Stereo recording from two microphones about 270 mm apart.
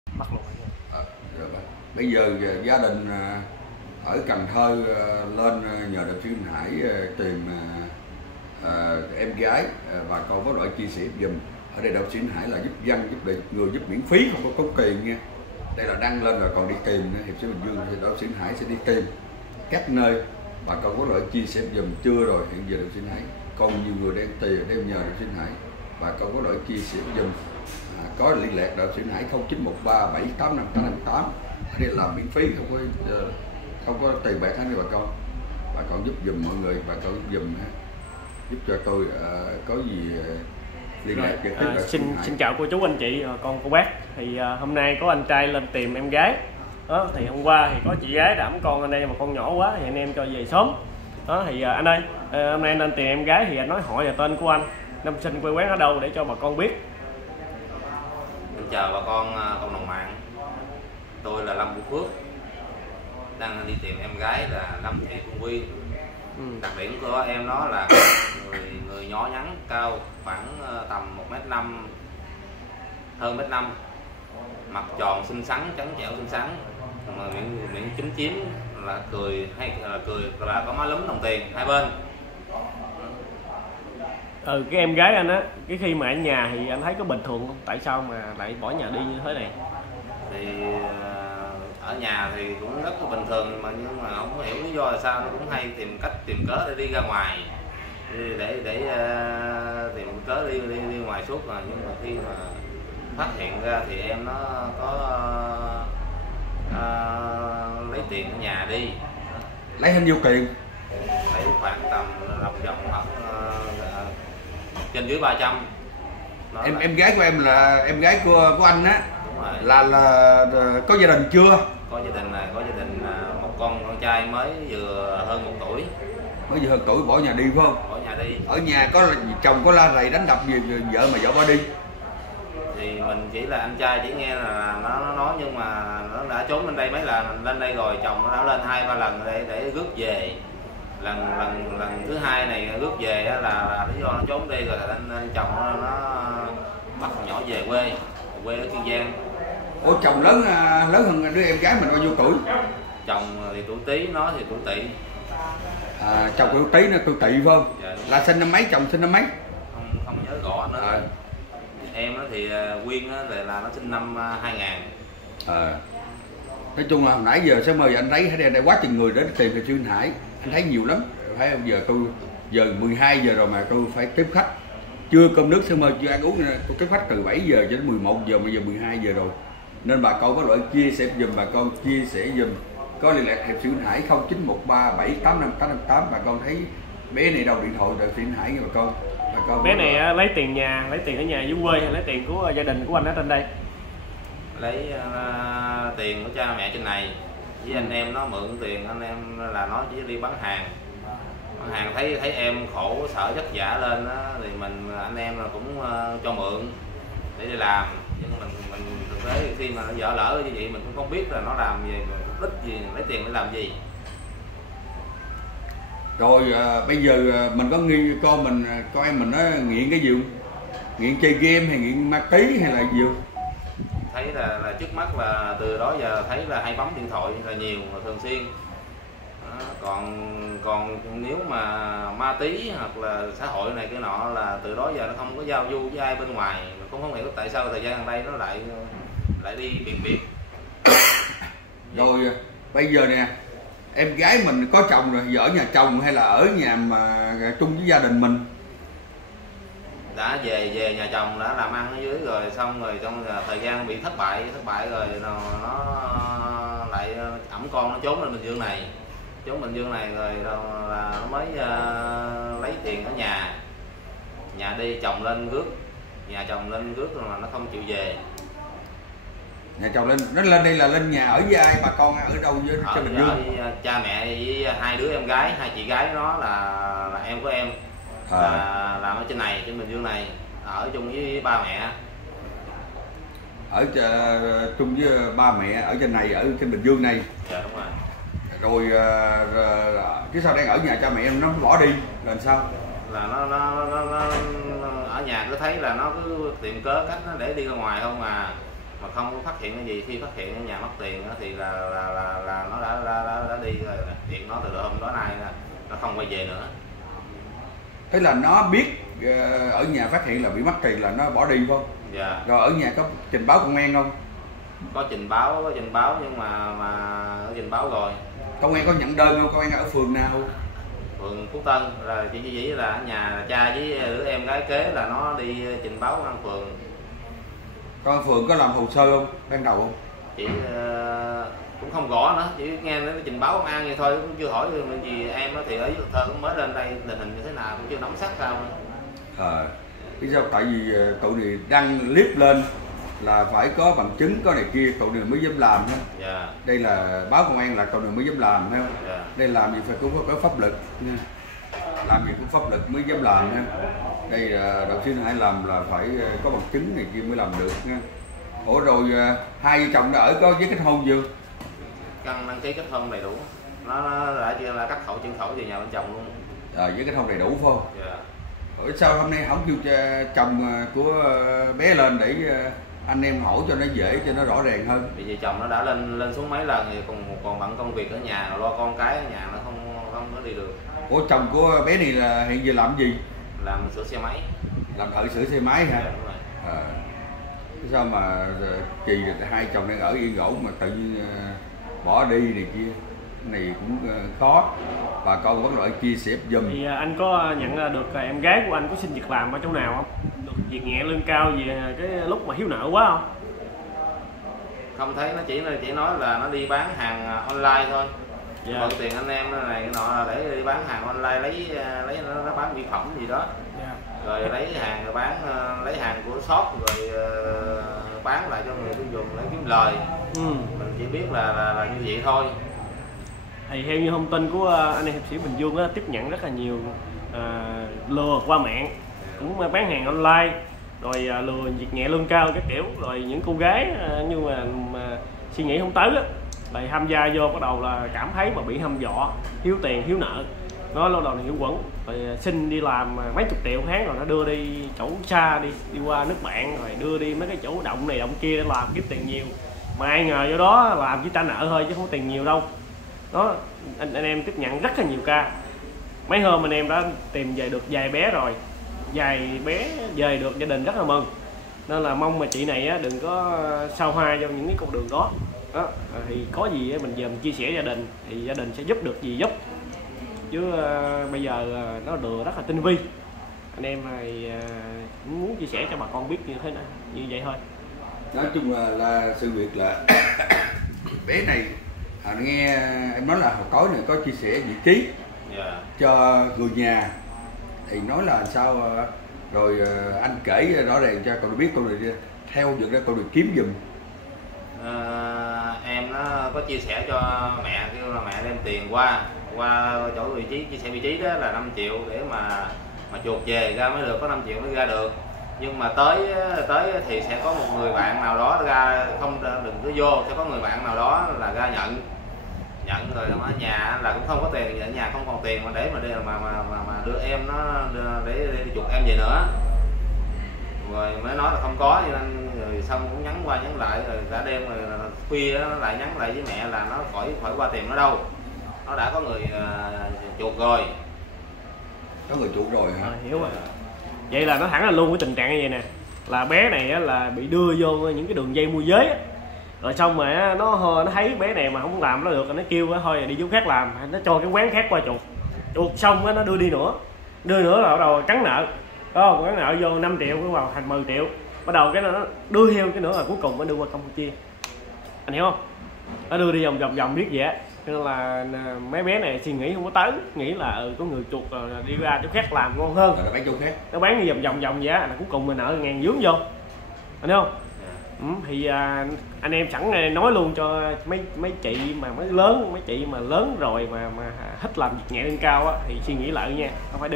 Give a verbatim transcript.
Mặt lộ à, rồi. Bây giờ gia đình ở Cần Thơ lên nhờ Đồng Xuyên Hải tìm à, em gái bà con có loại chia sẻ dùm. Ở đây Đồng Xuyên Hải là giúp dân, giúp người, người giúp miễn phí, không có tốn tiền nha. Đây là đăng lên rồi còn đi tìm nữa. Hiệp sĩ Bình Dương thì Đồng Xuyên Hải sẽ đi tìm các nơi bà con có loại chia sẻ dùm chưa rồi. Hiện giờ Đồng Xuyên Hải còn nhiều người đang tiền đang nhờ Đồng Xuyên Hải bà con có loại chia sẻ dùm. À, có liên lạc Đồng Xuyên Hải không chín một ba bảy tám năm tám năm tám. Ở đây làm miễn phí, không có không có tiền bạc hết bà con. Bà con giúp dùm mọi người, bà con giúp dùm giúp cho tôi à, có gì liên lạc trực tiếp. À, xin xin chào cô chú anh chị con cô bác. Thì à, hôm nay có anh trai lên tìm em gái. Đó, thì hôm qua thì có chị gái đảm con anh đây mà con nhỏ quá thì anh em cho về sớm. Đó thì à, anh ơi, à, hôm nay anh lên tìm em gái thì anh nói hỏi là tên của anh, năm sinh, quê quán ở đâu để cho bà con biết. Xin chào bà con cộng đồng mạng. Tôi là Lâm Vũ Phước, đang đi tìm em gái là Lâm Thị Phương Quy. Ừ. Đặc điểm của em đó là người người nhỏ nhắn, cao khoảng tầm một mét năm, hơn mét năm, mặt tròn xinh xắn, trắng trẻo xinh xắn, mà miệng miệng chúm chím, là cười hay là cười là có má lúm đồng tiền hai bên. Ừ, cái em gái anh á, cái khi mà ở nhà thì anh thấy có bình thường không? Tại sao mà lại bỏ nhà đi như thế này? Thì ở nhà thì cũng rất là bình thường, mà nhưng mà không có hiểu lý do là sao nó cũng hay tìm cách tìm cớ để đi ra ngoài, để để, để uh, tìm cớ đi, đi đi ngoài suốt. Mà nhưng mà khi mà phát hiện ra thì em nó có uh, lấy tiền ở nhà đi. Lấy bao nhiêu tiền? Lấy khoảng tầm lòng vòng khoảng uh, trên dưới ba trăm. Em là... em gái của em là em gái của của anh á. Là là có gia đình chưa? Có gia đình này, có gia đình một con con trai mới vừa hơn một tuổi. Mới vừa hơn tuổi bỏ nhà đi phải không? Bỏ nhà đi. Ở nhà có chồng có la rầy đánh đập gì vợ mà vợ bỏ đi? Thì mình chỉ là anh trai chỉ nghe là nó, nó nói, nhưng mà nó đã trốn lên đây mấy lần, lên đây rồi chồng nó đã lên hai ba lần để để rước về. Lần lần lần thứ hai này rước về là, là lý do nó trốn đi rồi, anh, anh chồng nó, nó bắt nhỏ về quê, quê ở Kiên Giang. Ủa chồng lớn lớn hơn đứa em gái mình bao nhiêu tuổi? Chồng thì tuổi Tý, nó thì tuổi Tỵ. À, chồng tuổi Tý nó tuổi Tỵ phải không? Dạ, là sinh năm mấy, chồng sinh năm mấy? Không không nhớ rõ nữa. À. Em nó thì Quyên là là nó sinh năm hai nghìn. À, nói chung là hồi nãy giờ sớm mơ anh thấy đây, đây quá chừng người đến tìm về Chuyên Hải, anh thấy nhiều lắm. Thấy không, giờ tôi giờ mười hai giờ rồi mà tôi phải tiếp khách, chưa cơm nước sớm mơ chưa ăn uống nữa. Tôi tiếp khách từ bảy giờ cho đến mười một giờ, bây giờ mười hai giờ rồi, nên bà con có loại chia sẻ dùm, bà con chia sẻ dùm. Có liên lạc Hiệp Chuyên Hải không chín một ba bảy tám năm tám năm tám. Bà con thấy bé này đâu điện thoại tại Chuyên Hải nha bà con. Bà con bé này có... lấy tiền nhà, lấy tiền ở nhà dưới quê hay lấy tiền của gia đình của anh ở trên đây? Lấy uh, tiền của cha mẹ trên này, với anh em nó mượn tiền, anh em là nó chỉ đi bán hàng. Bán hàng thấy thấy em khổ sở vất vả lên đó, thì mình anh em cũng uh, cho mượn để đi làm. Nhưng mình mình thực tế khi mà nó vợ lỡ như vậy mình cũng không biết là nó làm gì, mục đích gì, lấy tiền để làm gì. Rồi uh, bây giờ uh, mình có nghi con mình, con em mình nó nghiện cái gì không? Nghiện chơi game hay nghiện ma túy hay là gì không? Thấy là, là trước mắt là từ đó giờ thấy là hay bấm điện thoại là nhiều và thường xuyên. Đó, còn còn nếu mà ma túy hoặc là xã hội này cái nọ là từ đó giờ nó không có giao du với ai bên ngoài, cũng không hiểu tại sao thời gian gần đây nó lại lại đi biệt biệt. Rồi bây giờ nè, em gái mình có chồng rồi, giờ ở nhà chồng hay là ở nhà mà chung với gia đình mình? Đã về về nhà chồng, đã làm ăn ở dưới rồi, xong rồi trong thời gian bị thất bại thất bại rồi nó, nó lại ẵm con nó trốn lên Bình Dương này, trốn Bình Dương này rồi là nó mới uh, lấy tiền ở nhà nhà đi, chồng lên rước, nhà chồng lên rước mà nó không chịu về. Nhà chồng lên, nó lên đây là lên nhà ở với ai, bà con ở đâu với ở, Bình Dương? Ở cha mẹ với hai đứa em gái, hai chị gái nó là, là em của em. À. Là làm ở trên này, trên Bình Dương này, ở chung với ba mẹ. Ở uh, chung với ba mẹ ở trên này, ở trên Bình Dương này. Dạ đúng rồi. Rồi uh, chứ sao đang ở nhà cha mẹ em nó bỏ đi rồi sao? Là nó nó, nó, nó ở nhà cứ thấy là nó cứ tìm cớ cách nó để đi ra ngoài không mà mà không có phát hiện cái gì. Khi phát hiện ở nhà mất tiền thì là là là, là nó đã, đã, đã, đã đi rồi, tiền nó từ hôm đó nay là nó không quay về nữa. Tức là nó biết ở nhà phát hiện là bị mất tiền là nó bỏ đi phải không? Dạ. Rồi ở nhà có trình báo công an không? Có trình báo, có trình báo nhưng mà mà có trình báo rồi. Công an có nhận đơn không? Công an ở phường nào? Phường Phú Tân, là chỉ chỉ là ở nhà cha với đứa em gái kế là nó đi trình báo công an phường. Công an phường có làm hồ sơ không? Ban đầu không? Chỉ uh, cũng không rõ nữa, chỉ nghe nó trình báo công an vậy thôi, cũng chưa hỏi gì em thì ở Cần Thơ cũng mới lên đây tình hình như thế nào cũng chưa nắm sát sao nữa. Ờ, lý do tại vì tụi này đăng clip lên là phải có bằng chứng có này kia tụi này mới dám làm ha. Dạ. Đây là báo công an là tụi này mới dám làm ha. Dạ. Đây làm gì phải cũng có pháp lực nha. Làm gì cũng pháp lực mới dám làm ha. Đây là đầu tiên hãy làm là phải có bằng chứng này kia mới làm được nha. Ủa rồi hai vợ chồng đã ở có giấy kết hôn chưa? Căn đăng ký kết hôn đầy đủ. Nó, nó đã chưa là cắt khẩu chân khẩu về nhà bên chồng luôn. Rồi giấy kết hôn đầy đủ phải không? Dạ. Ủa sao hôm nay không kêu chồng của bé lên để anh em hỏi cho nó dễ, cho nó rõ ràng hơn? Vì vậy chồng nó đã lên lên xuống mấy lần thì còn còn bận công việc ở nhà, lo con cái ở nhà nó không không có đi được. Ủa chồng của bé này là hiện giờ làm gì? Làm sửa xe máy. Làm thợ sửa xe máy hả? Dạ, đúng rồi. À, sao mà kỳ hai chồng đang ở yên ổn mà tự nhiên bỏ đi này kia, này cũng khó. Bà con vẫn lại chia sẻ giùm. Thì anh có nhận được em gái của anh có xin việc làm ở chỗ nào không? Được việc nhẹ lương cao gì cái lúc mà hiếu nợ quá không? Không thấy, nó chỉ là chỉ nói là nó đi bán hàng online thôi. Dạ. Mượn tiền anh em này nọ để đi bán hàng online, lấy lấy nó, nó bán mỹ phẩm gì đó. Dạ. Rồi lấy hàng rồi bán, lấy hàng của shop rồi bán lại cho người tiêu dùng để kiếm lời. Ừ. Mình chỉ biết là, là là như vậy thôi. Thì theo như thông tin của anh em hiệp sĩ Bình Dương á, tiếp nhận rất là nhiều à, lừa qua mạng, cũng bán hàng online, rồi à, lừa việc nhẹ lương cao các kiểu, rồi những cô gái à, như mà, mà suy nghĩ không tới á, lại tham gia vô bắt đầu là cảm thấy mà bị hăm dọa, thiếu tiền thiếu nợ, nó lâu đầu này hiểu quẩn, rồi xin đi làm mấy chục triệu tháng rồi nó đưa đi chỗ xa, đi đi qua nước bạn, rồi đưa đi mấy cái chỗ động này động kia để làm kiếm tiền nhiều, mà ai ngờ vô đó làm chỉ trả nợ thôi chứ không có tiền nhiều đâu. Đó, anh, anh em tiếp nhận rất là nhiều ca. Mấy hôm anh em đã tìm về được vài bé rồi, vài bé về được, gia đình rất là mừng, nên là mong mà chị này á, đừng có sao hoa trong những cái con đường đó. Đó thì có gì á, mình giờ mình chia sẻ gia đình thì gia đình sẽ giúp được gì giúp, chứ uh, bây giờ uh, nó lừa rất là tinh vi. Anh em này uh, muốn chia sẻ cho bà con biết như thế này, như vậy thôi. Nói chung là, là sự việc là bé này à, nghe em nói là hồi tối này có chia sẻ vị trí yeah. cho người nhà thì nói là sao rồi anh kể rõ ràng cho cậu biết, cậu này theo dựng ra cậu được kiếm giùm. À, em nó có chia sẻ cho mẹ, kêu là mẹ đem tiền qua qua chỗ vị trí, chia sẻ vị trí đó là năm triệu để mà mà chuột về ra mới được, có năm triệu mới ra được. Nhưng mà tới tới thì sẽ có một người bạn nào đó ra, không đừng cứ vô, sẽ có người bạn nào đó là ra nhận nhận rồi ở nhà là cũng không có tiền, ở nhà không còn tiền mà để mà để mà mà mà, mà đưa em nó đưa, để, để chuột em về nữa, rồi mới nói là không có, cho nên rồi xong cũng nhắn qua nhắn lại, rồi cả đêm rồi khuya nó lại nhắn lại với mẹ là nó khỏi khỏi qua tìm nó đâu, nó đã có người uh, chuột rồi, có người chuột rồi hả? À, hiểu rồi. Vậy là nó thẳng là luôn cái tình trạng như vậy nè, là bé này á, là bị đưa vô những cái đường dây môi giới á, rồi xong rồi á, nó nó thấy bé này mà không làm nó được, nó kêu á, thôi đi chỗ khác làm, nó cho cái quán khác qua chuột, chuột xong á, nó đưa đi nữa, đưa nữa là bắt đầu cắn nợ, đó cắn nợ vô năm triệu cũng vào thành mười triệu, bắt đầu cái nó đưa theo cái nữa là cuối cùng nó đưa qua Campuchia, anh hiểu không? Nó đưa đi vòng vòng vòng biết vậy á, nên là mấy bé này suy nghĩ không có tới, nghĩ là ừ, có người chuột rồi đi ra chỗ khác làm ngon hơn, rồi bán chỗ khác, nó bán đi vòng vòng vòng vậy á, là cuối cùng mình nợ ngàn dướng vô, anh thấy không? Ừ, thì à, anh em sẵn nói luôn cho mấy mấy chị mà mấy lớn, mấy chị mà lớn rồi mà mà thích làm việc nhẹ lên cao á, thì suy nghĩ lại nha, không phải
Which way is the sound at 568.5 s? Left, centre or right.
Centre.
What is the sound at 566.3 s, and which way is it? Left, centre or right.
A man's voice, centre.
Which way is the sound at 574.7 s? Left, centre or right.
Centre.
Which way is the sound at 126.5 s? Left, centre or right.
Left.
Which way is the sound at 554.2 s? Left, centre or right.
Centre.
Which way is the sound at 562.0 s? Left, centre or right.
Centre.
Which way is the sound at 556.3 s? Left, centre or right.
Centre.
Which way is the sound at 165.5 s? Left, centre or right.
Left.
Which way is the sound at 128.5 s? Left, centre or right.
Left.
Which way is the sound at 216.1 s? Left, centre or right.
Left.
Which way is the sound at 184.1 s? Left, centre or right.
Left.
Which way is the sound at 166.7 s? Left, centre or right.
Left.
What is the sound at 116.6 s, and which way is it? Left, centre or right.
A man's voice, left.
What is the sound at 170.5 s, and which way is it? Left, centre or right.
A man's voice, left.